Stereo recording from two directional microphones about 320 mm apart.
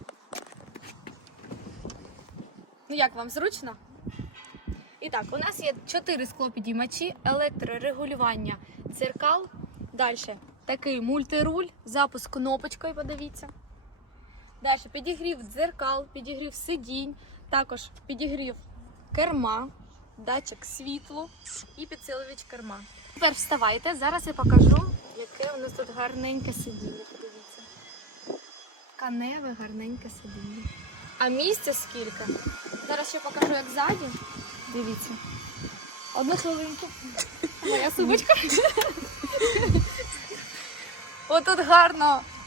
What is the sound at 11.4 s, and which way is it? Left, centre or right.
Speech, right.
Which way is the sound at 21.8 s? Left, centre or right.
Centre.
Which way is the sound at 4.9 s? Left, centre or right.
Centre.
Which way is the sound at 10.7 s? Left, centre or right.
Right.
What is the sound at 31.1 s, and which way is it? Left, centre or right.
A woman's voice, right.